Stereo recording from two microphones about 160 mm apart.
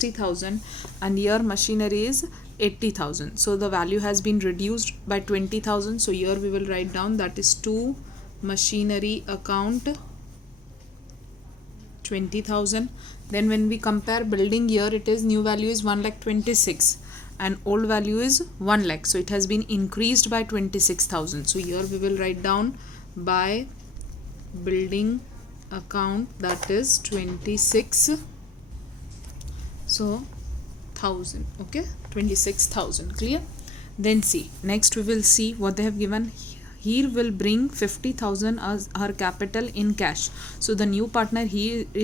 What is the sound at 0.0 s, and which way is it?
Speech, 60° left (ahead or behind).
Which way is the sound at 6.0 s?
50° left (ahead or behind).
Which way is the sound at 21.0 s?
5° left (ahead or behind).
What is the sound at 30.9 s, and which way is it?
A woman's voice, 55° left (ahead or behind).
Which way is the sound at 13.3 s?
10° left (ahead or behind).